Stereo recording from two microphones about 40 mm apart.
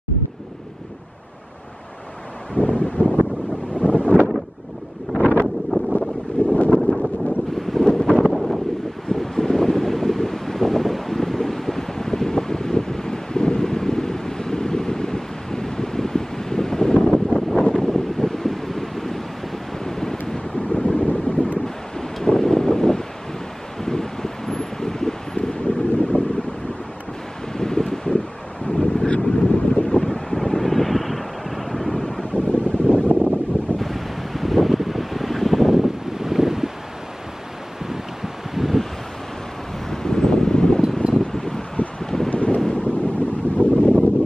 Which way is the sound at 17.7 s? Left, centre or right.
Centre.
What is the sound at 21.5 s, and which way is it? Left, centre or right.
Wind noise, centre.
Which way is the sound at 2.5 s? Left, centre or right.
Left.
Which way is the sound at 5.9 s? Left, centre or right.
Left.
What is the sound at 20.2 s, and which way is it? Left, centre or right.
Wind noise, centre.